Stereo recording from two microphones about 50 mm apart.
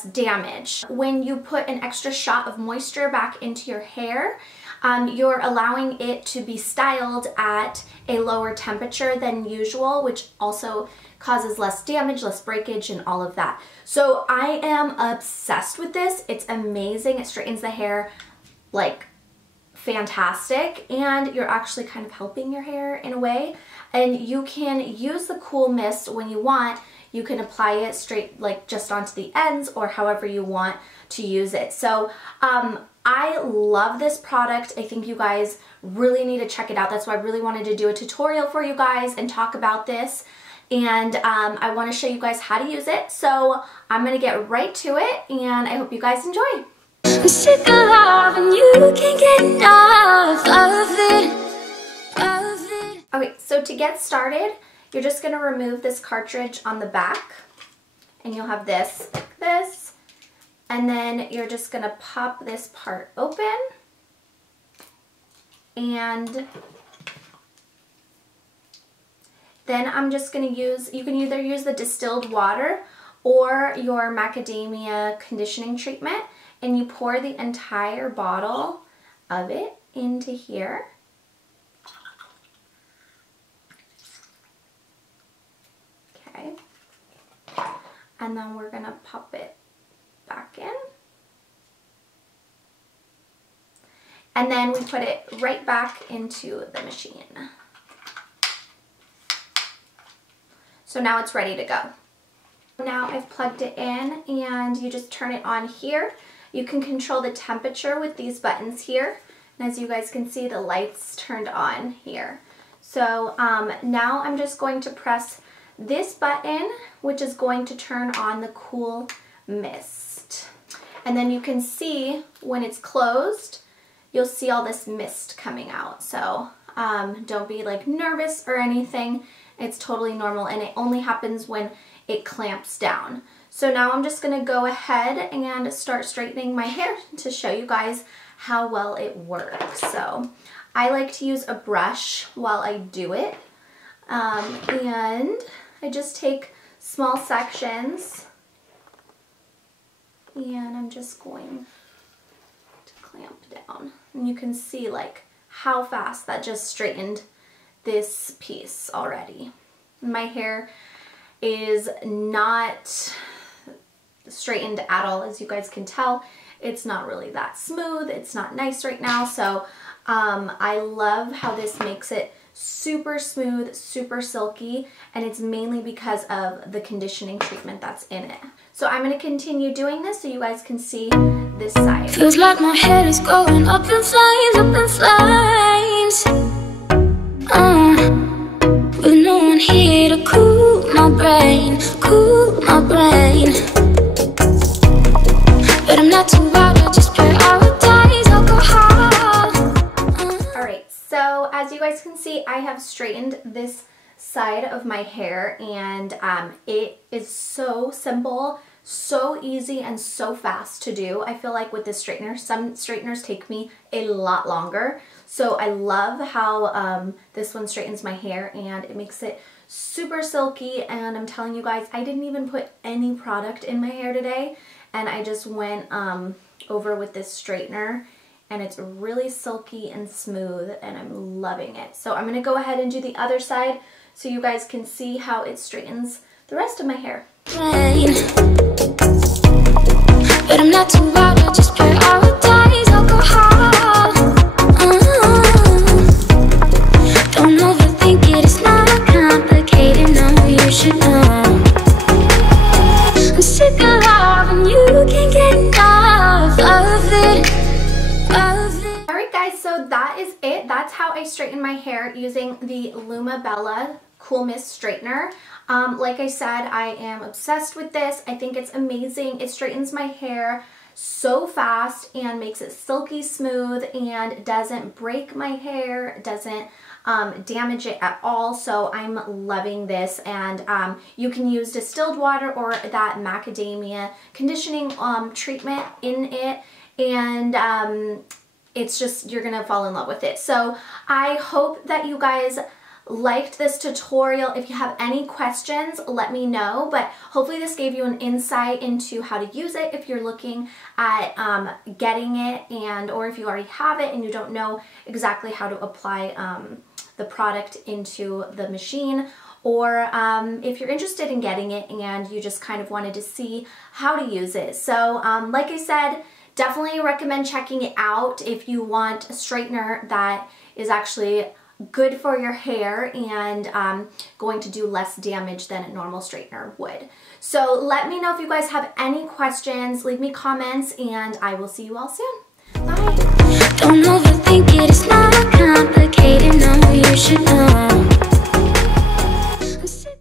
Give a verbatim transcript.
damage. When you put an extra shot of moisture back into your hair, Um, you're allowing it to be styled at a lower temperature than usual, which also causes less damage, less breakage, and all of that. So I am obsessed with this. It's amazing. It straightens the hair like fantastic, and you're actually kind of helping your hair in a way. And you can use the cool mist when you want. You can apply it straight, like just onto the ends, or however you want to use it. So um, I love this product. I think you guys really need to check it out. That's why I really wanted to do a tutorial for you guys and talk about this. And um, I want to show you guys how to use it. So I'm going to get right to it, and I hope you guys enjoy. I'm sick of love and you can't get enough of it, of it. Okay, so to get started, you're just going to remove this cartridge on the back, and you'll have this, like this, and then you're just going to pop this part open, and then I'm just going to use, you can either use the distilled water or your macadamia conditioning treatment, and you pour the entire bottle of it into here. Okay. And then we're gonna pop it back in. And then we put it right back into the machine. So now it's ready to go. Now I've plugged it in, and you just turn it on here. You can control the temperature with these buttons here. And as you guys can see, the lights turned on here. So um, now I'm just going to press this button, which is going to turn on the cool mist. And then you can see when it's closed, you'll see all this mist coming out. So um, don't be like nervous or anything. It's totally normal, and it only happens when it clamps down. So now I'm just going to go ahead and start straightening my hair to show you guys how well it works. So I like to use a brush while I do it, um, and I just take small sections, and I'm just going to clamp down. And you can see like how fast that just straightened this piece already. My hair is not straightened at all, as you guys can tell. It's not really that smooth. It's not nice right now. So um, I love how this makes it super smooth, super silky, and it's mainly because of the conditioning treatment that's in it. So I'm going to continue doing this so you guys can see this side. Feels like my head is going up in flames, up in flames. Uh, with no one here to cool my brain, cool my brain. But I'm not too loud, I just prioritize alcohol. Uh. Alright, so as you guys can see, I have straightened this side of my hair, and um, it is so simple, so easy, and so fast to do. I feel like with this straightener, some straighteners take me a lot longer. So I love how um, this one straightens my hair, and it makes it super silky. And I'm telling you guys, I didn't even put any product in my hair today, and I just went um, over with this straightener, and it's really silky and smooth, and I'm loving it. So I'm gonna go ahead and do the other side so you guys can see how it straightens the rest of my hair. But I'm not too loud, I just prioritize alcohol. Uh, don't overthink it, it's not complicated, no, you should know. I'm sick of love and you can't get enough of it, of it. Alright guys, so that is it. That's how I straighten my hair using the Luma Bella Cool Mist Straightener. Um, like I said, I am obsessed with this. I think it's amazing. It straightens my hair so fast and makes it silky smooth and doesn't break my hair, doesn't um, damage it at all. So I'm loving this, and um, you can use distilled water or that macadamia conditioning um, treatment in it, and um, it's just, you're gonna fall in love with it. So I hope that you guys liked this tutorial. If you have any questions, let me know, but hopefully this gave you an insight into how to use it if you're looking at um, getting it, and or if you already have it and you don't know exactly how to apply um, the product into the machine, or um, if you're interested in getting it and you just kind of wanted to see how to use it. So um, like I said, definitely recommend checking it out if you want a straightener that is actually good for your hair and um, going to do less damage than a normal straightener would. So let me know if you guys have any questions, leave me comments, and I will see you all soon. Bye! Don't overthink it, it's not complicated, no, you should know.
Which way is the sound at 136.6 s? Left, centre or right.
Centre.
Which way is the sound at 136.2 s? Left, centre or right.
Centre.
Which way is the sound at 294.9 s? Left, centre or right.
Centre.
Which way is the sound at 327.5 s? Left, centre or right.
Centre.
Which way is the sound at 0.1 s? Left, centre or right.
Centre.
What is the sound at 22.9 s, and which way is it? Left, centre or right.
A woman's voice, centre.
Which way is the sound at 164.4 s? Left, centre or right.
Centre.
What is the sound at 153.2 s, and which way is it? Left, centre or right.
Speech, centre.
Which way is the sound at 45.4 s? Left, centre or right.
Centre.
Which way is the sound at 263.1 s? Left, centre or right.
Centre.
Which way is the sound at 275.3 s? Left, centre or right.
Centre.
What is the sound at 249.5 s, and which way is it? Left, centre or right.
Music, centre.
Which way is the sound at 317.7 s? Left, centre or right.
Centre.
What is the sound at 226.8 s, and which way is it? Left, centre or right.
Speech, centre.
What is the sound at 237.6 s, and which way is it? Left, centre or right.
Music, centre.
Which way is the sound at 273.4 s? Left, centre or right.
Centre.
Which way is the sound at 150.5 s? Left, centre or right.
Centre.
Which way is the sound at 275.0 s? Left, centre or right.
Left.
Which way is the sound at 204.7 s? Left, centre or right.
Centre.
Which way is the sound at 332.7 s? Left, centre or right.
Centre.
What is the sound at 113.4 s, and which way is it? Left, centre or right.
Speech, centre.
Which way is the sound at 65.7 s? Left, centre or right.
Centre.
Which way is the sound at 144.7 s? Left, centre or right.
Centre.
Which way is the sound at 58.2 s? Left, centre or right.
Centre.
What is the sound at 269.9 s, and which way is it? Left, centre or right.
A woman's voice, centre.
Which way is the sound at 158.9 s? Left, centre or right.
Centre.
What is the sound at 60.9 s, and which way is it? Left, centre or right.
Speech, centre.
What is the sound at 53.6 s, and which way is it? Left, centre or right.
Speech, centre.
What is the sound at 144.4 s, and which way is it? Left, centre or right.
Speech, right.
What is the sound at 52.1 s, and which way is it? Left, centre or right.
Music, centre.